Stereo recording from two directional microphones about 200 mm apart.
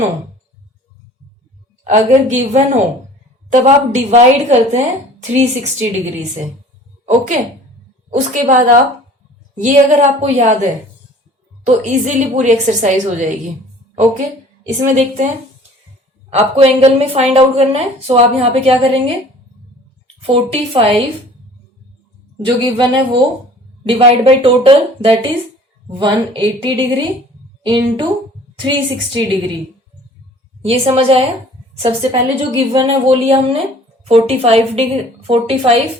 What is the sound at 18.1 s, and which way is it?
A woman's voice, 30° right (ahead or behind).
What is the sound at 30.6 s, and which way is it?
A woman's voice, 30° right (ahead or behind).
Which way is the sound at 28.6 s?
25° right (ahead or behind).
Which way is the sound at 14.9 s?
35° right (ahead or behind).